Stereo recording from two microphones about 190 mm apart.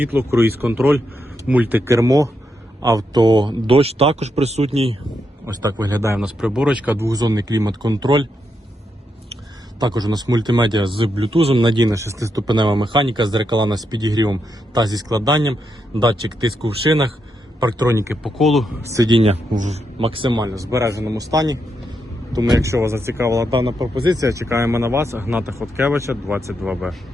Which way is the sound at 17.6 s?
20° right (ahead or behind).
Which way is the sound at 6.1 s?
5° right (ahead or behind).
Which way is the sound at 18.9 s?
20° right (ahead or behind).